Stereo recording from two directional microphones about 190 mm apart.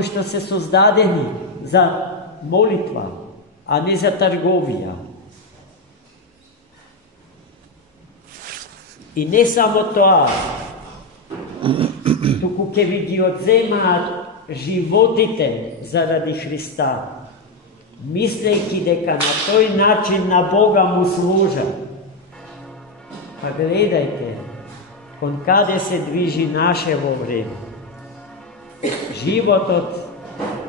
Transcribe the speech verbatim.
što se sozdadeni za molitva, a ne za trgovija. I ne samo to, туку ке ви ги одземаат животите заради Христа, мислејќи дека на тој начин на Бога му служат. Па гледајте, кон каде се движи наше во време. Животот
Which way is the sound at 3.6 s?
55° left (ahead or behind).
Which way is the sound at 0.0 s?
60° left (ahead or behind).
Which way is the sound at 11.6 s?
30° right (ahead or behind).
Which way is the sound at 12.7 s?
55° left (ahead or behind).